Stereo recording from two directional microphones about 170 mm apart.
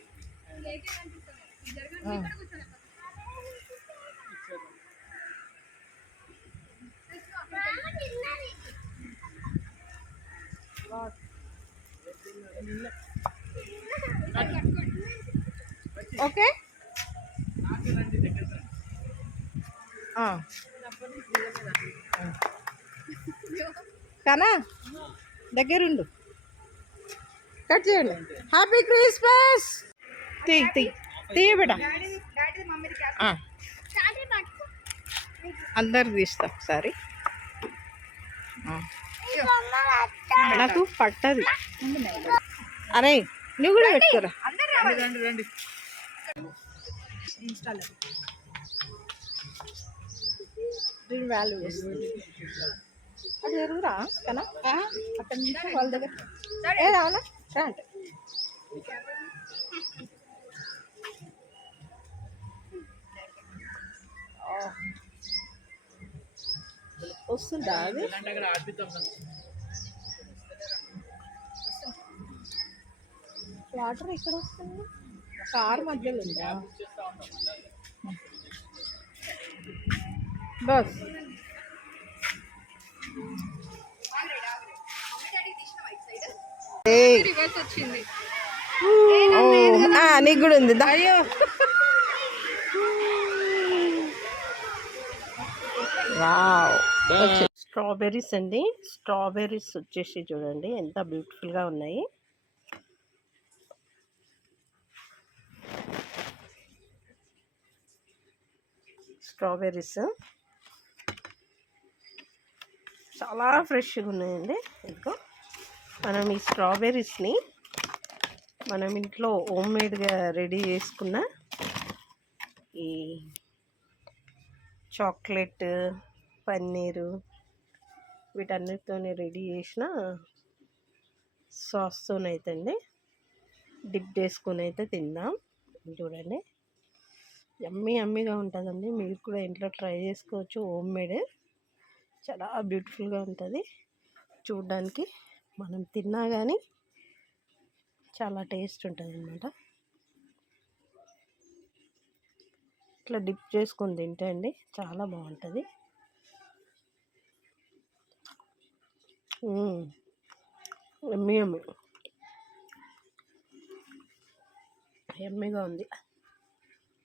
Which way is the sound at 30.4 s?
5° left (ahead or behind).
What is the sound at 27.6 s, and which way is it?
A woman's voice, 20° left (ahead or behind).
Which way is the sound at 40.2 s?
Centre (ahead or behind).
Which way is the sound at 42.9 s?
Centre (ahead or behind).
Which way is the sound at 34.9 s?
10° right (ahead or behind).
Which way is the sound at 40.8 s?
10° right (ahead or behind).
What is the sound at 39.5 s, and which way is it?
Speech, 25° right (ahead or behind).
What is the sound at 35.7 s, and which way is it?
Speech, centre (ahead or behind).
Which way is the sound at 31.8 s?
90° right.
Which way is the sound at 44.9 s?
85° right.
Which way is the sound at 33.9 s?
55° left (ahead or behind).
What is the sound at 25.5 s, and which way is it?
Speech, 40° left (ahead or behind).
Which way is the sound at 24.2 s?
25° left (ahead or behind).